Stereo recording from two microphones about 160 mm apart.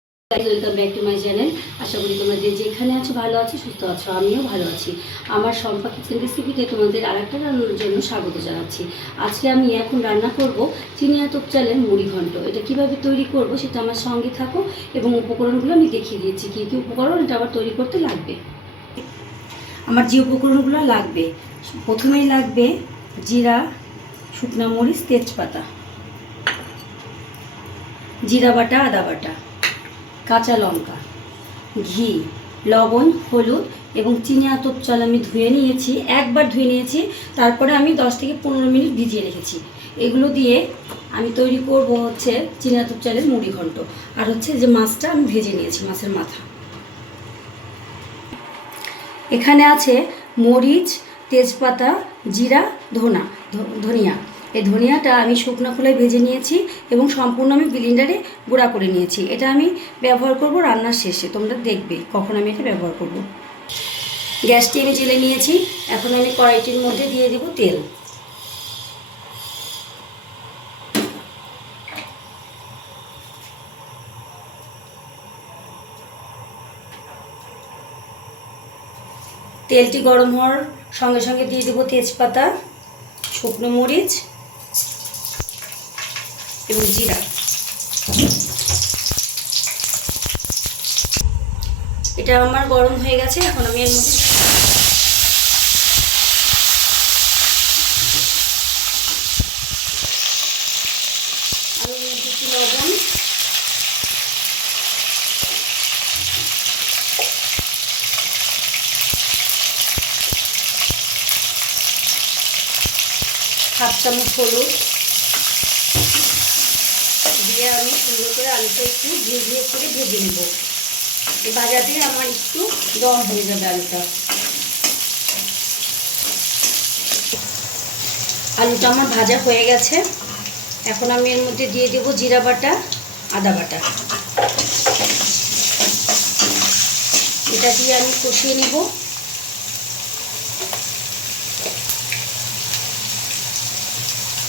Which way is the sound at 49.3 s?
75° left (ahead or behind).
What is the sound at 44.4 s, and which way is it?
A woman's voice, 90° left.